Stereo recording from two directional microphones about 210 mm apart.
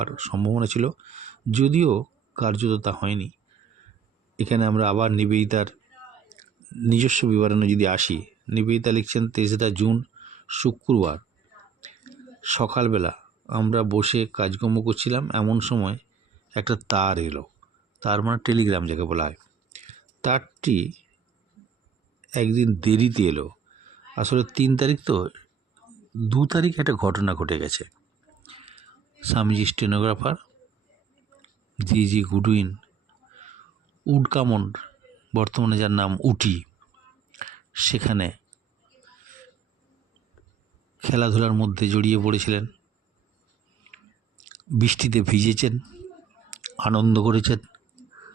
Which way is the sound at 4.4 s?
30° right (ahead or behind).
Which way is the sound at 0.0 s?
35° right (ahead or behind).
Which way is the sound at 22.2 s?
35° right (ahead or behind).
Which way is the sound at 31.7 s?
30° right (ahead or behind).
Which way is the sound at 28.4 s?
30° right (ahead or behind).